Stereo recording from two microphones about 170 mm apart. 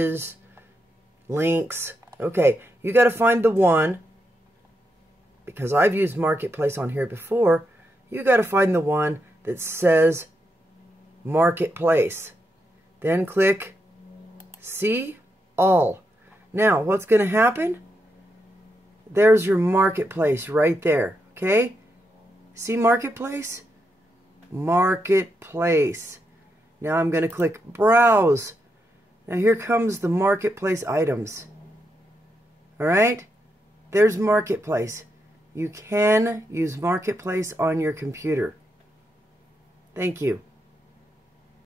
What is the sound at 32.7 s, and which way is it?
Speech, 15° right (ahead or behind).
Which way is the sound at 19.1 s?
15° right (ahead or behind).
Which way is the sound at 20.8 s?
15° right (ahead or behind).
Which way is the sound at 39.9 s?
15° right (ahead or behind).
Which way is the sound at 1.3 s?
15° right (ahead or behind).